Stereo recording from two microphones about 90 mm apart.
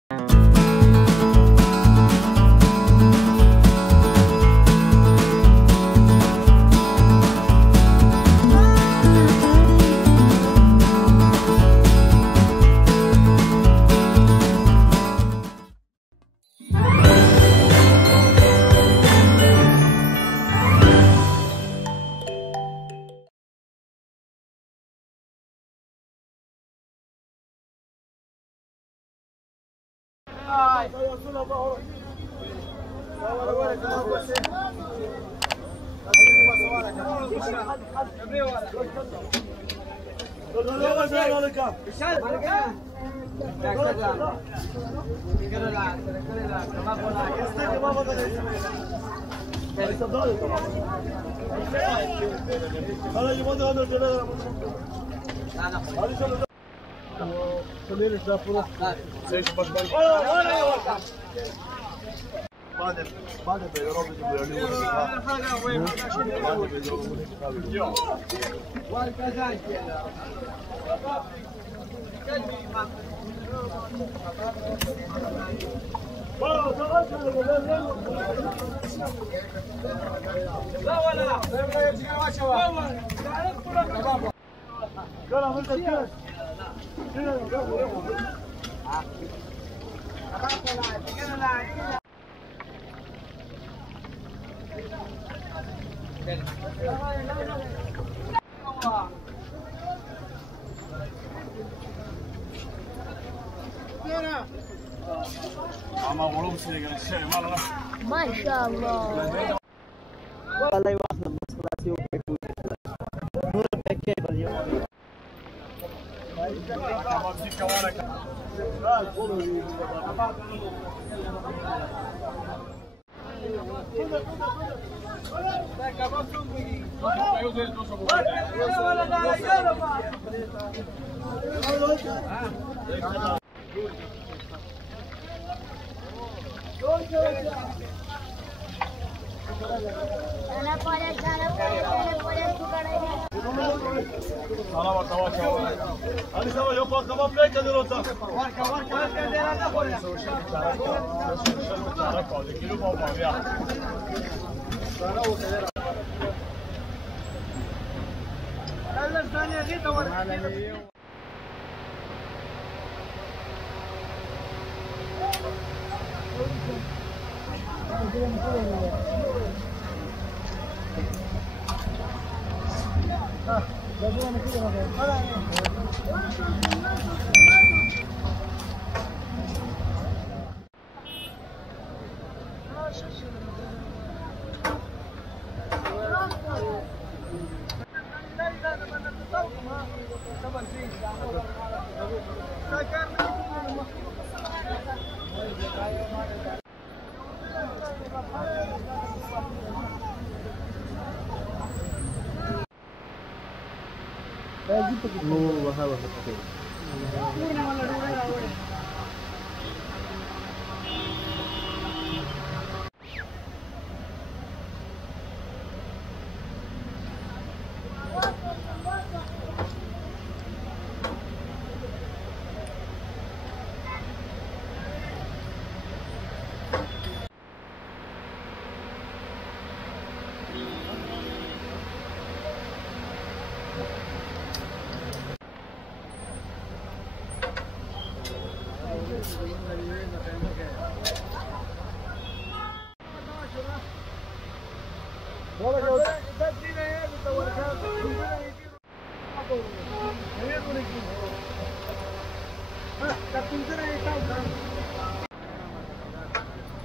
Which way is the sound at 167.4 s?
25° right (ahead or behind).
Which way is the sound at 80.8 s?
20° left (ahead or behind).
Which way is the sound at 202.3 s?
25° left (ahead or behind).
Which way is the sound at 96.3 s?
35° left (ahead or behind).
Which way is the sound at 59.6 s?
Centre (ahead or behind).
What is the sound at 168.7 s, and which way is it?
Speech, 25° right (ahead or behind).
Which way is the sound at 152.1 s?
15° right (ahead or behind).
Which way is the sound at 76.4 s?
Centre (ahead or behind).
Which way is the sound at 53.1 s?
35° right (ahead or behind).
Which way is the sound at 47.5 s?
35° right (ahead or behind).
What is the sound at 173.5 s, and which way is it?
Speech, 15° right (ahead or behind).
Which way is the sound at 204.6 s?
5° right (ahead or behind).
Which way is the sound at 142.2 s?
35° right (ahead or behind).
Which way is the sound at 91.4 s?
15° left (ahead or behind).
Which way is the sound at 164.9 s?
5° right (ahead or behind).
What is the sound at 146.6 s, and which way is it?
Speech, 15° left (ahead or behind).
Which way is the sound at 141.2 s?
40° right (ahead or behind).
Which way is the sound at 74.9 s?
35° left (ahead or behind).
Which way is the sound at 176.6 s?
Centre (ahead or behind).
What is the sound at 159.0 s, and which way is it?
Speech, 10° right (ahead or behind).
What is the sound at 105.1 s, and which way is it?
Speech, 5° left (ahead or behind).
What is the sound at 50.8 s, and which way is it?
Speech, 10° right (ahead or behind).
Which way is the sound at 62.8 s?
35° right (ahead or behind).